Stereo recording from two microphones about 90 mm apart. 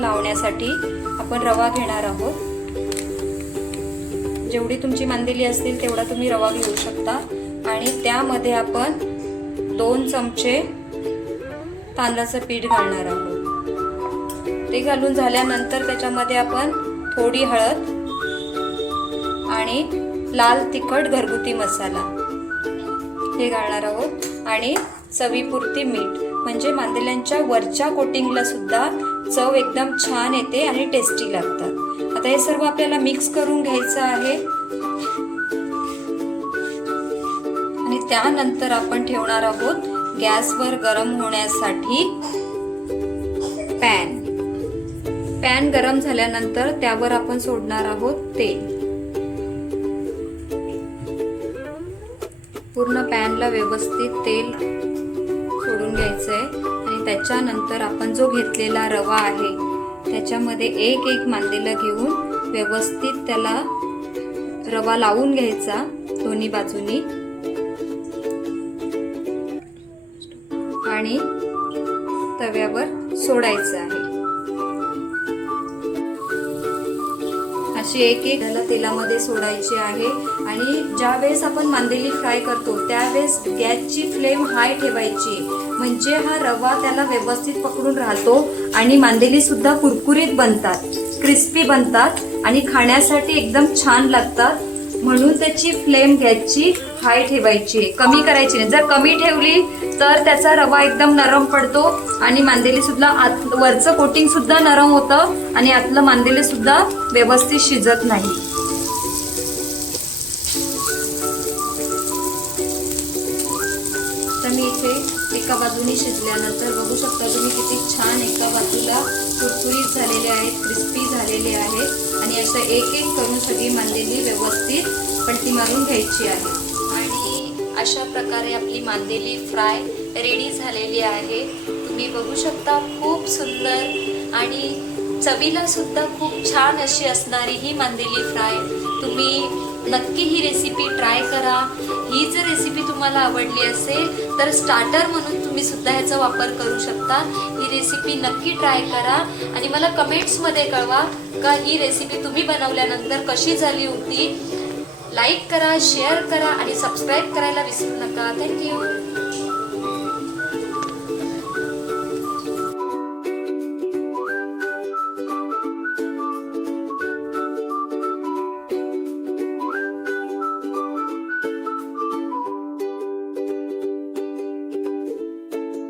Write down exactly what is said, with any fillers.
लावण्यासाठी आपण रवा घेणार आहोत. जेवढी तुमची मांदेली असतील तेवढा तुम्ही रवा घेऊ शकता आणि त्यामध्ये आपण दोन चमचे तांदळाचं पीठ घालणार आहोत. ते घालून झाल्यानंतर त्याच्यामध्ये आपण थोडी हळद आणि लाल तिखट घरगुती मसाला हे घालणार आहोत आणि चवीपुरती मीठ. म्हणजे मांदेल्यांच्या वरच्या कोटिंगला सुद्धा चव एकदम छान येते आणि टेस्टी लागतात. आता हे सर्व आपल्याला मिक्स करून घ्यायचं आहे आणि त्यानंतर आपण ठेवणार आहोत गॅसवर गरम होण्यासाठी पॅन. पॅन गरम झाल्यानंतर त्यावर आपण सोडणार आहोत तेल. पूर्ण पॅनला व्यवस्थित तेल सोडून घ्यायचंय आणि त्याच्यानंतर आपण जो घेतलेला रवा आहे त्याच्यामध्ये एक एक मांदेलं घेऊन व्यवस्थित त्याला रवा लावून घ्यायचा दोन्ही बाजूनी आणि तव्यावर सोडायचं आहे. अशी एक एक तेलामध्ये सोडायची आहे आणि ज्या वेळेस आपण मांदेली फ्राय करतो त्यावेळेस गॅसची फ्लेम हाय ठेवायची, म्हणजे हा रवा त्याला व्यवस्थित पकडून राहतो आणि मांदेली सुद्धा कुरकुरीत बनतात, क्रिस्पी बनतात आणि खाण्यासाठी एकदम छान लागतात. म्हणून त्याची फ्लेम गॅसची हाय ठेवायची, कमी करायची नाही. जर कमी ठेवली तर त्याचा रवा एकदम नरम पडतो आणि मांदेली सुद्धा आत वरचं कोटिंग सुद्धा नरम होतं आणि आतलं मांदेली सुद्धा व्यवस्थित शिजत नाही. तर मी इथे एका बाजूने शिजल्यानंतर बघू शकता तुम्ही किती छान एका बाजूला कुरकुरीत झालेले आहेत, क्रिस्पी झालेले आहेत आणि असं एक एक करून सगळी मांदेली व्यवस्थित पलटी मारून घ्यायची आहे. आणि अशा प्रकारे आपली मांदेली फ्राय रेडी झालेली आहे. तुम्ही बघू शकता खूप सुंदर आणि चवीला सुद्धा खूप छान अशी असणारी ही मांदेली फ्राय. तुम्ही नक्की ही रेसिपी ट्राय करा. ही जर रेसिपी तुम्हाला आवडली असेल तर स्टार्टर म्हणून तुम्ही सुद्धा ह्याचा वापर करू शकता. ही रेसिपी नक्की ट्राय करा आणि मला कमेंट्समध्ये कळवा का ही रेसिपी तुम्ही बनवल्यानंतर कशी झाली होती. लाईक करा, शेअर करा आणि सबस्क्राईब करायला विसरू नका. थँक्यू.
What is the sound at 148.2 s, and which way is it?
A woman's voice, 45° left (ahead or behind).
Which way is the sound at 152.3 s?
40° left (ahead or behind).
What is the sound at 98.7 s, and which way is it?
A woman's voice, 35° right (ahead or behind).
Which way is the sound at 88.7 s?
20° right (ahead or behind).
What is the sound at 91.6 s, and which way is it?
A woman's voice, 25° right (ahead or behind).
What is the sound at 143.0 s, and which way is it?
Speech, 60° left (ahead or behind).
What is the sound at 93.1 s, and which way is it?
A woman's voice, 25° right (ahead or behind).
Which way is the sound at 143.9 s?
40° left (ahead or behind).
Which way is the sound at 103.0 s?
55° right (ahead or behind).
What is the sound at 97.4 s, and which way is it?
A woman's voice, 35° right (ahead or behind).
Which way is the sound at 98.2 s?
20° right (ahead or behind).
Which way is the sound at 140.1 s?
75° left (ahead or behind).